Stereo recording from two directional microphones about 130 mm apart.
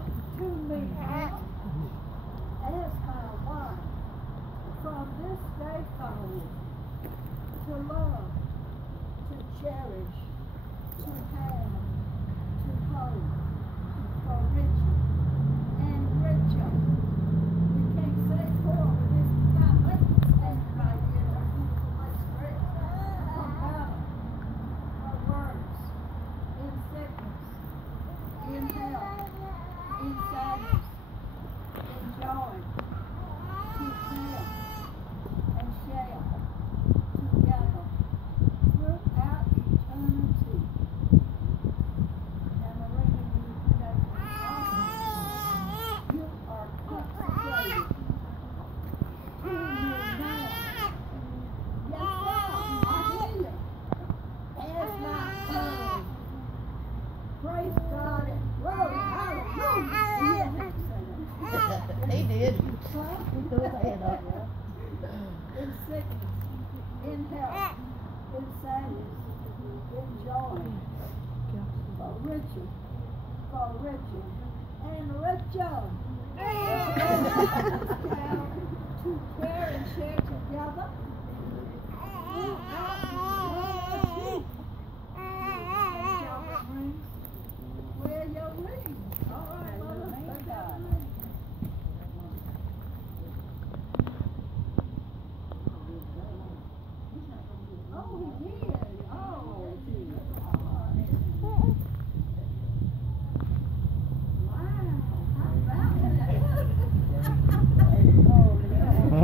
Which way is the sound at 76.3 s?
5° right (ahead or behind).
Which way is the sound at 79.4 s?
5° right (ahead or behind).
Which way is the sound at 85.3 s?
15° right (ahead or behind).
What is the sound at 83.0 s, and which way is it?
Baby cry, 10° right (ahead or behind).